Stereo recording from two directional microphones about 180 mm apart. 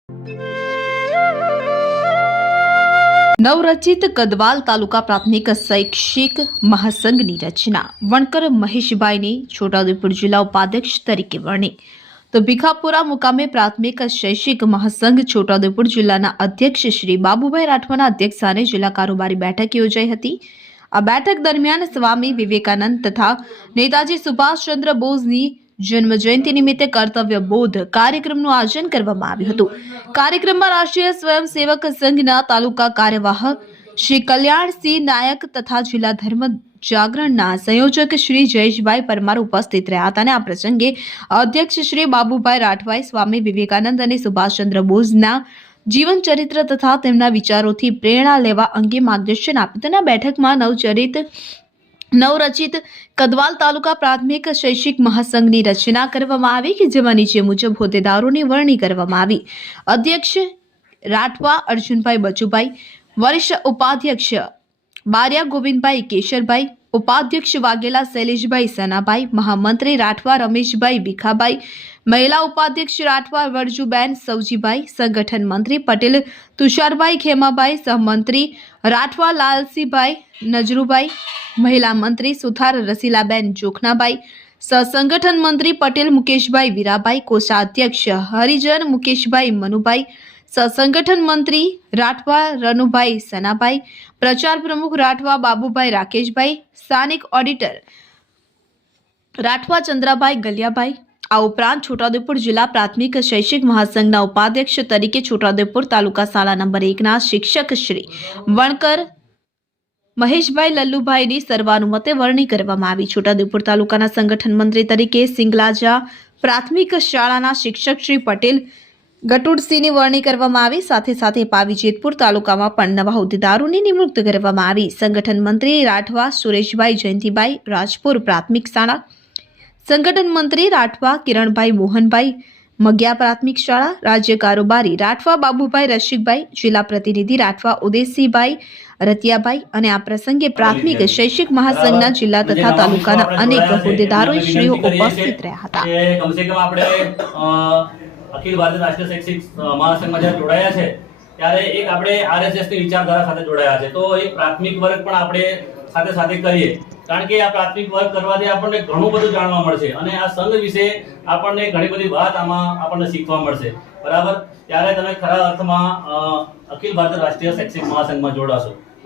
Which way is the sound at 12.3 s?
15° right (ahead or behind).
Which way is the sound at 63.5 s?
15° right (ahead or behind).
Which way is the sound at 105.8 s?
10° right (ahead or behind).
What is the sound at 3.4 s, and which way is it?
A woman's voice, 15° right (ahead or behind).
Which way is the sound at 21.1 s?
15° right (ahead or behind).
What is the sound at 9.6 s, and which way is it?
A woman's voice, 15° right (ahead or behind).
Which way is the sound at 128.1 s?
15° right (ahead or behind).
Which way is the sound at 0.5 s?
Centre (ahead or behind).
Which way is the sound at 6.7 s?
20° right (ahead or behind).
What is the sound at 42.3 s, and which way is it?
Speech, 15° right (ahead or behind).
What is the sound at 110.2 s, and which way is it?
Speech, 15° right (ahead or behind).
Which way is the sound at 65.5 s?
15° right (ahead or behind).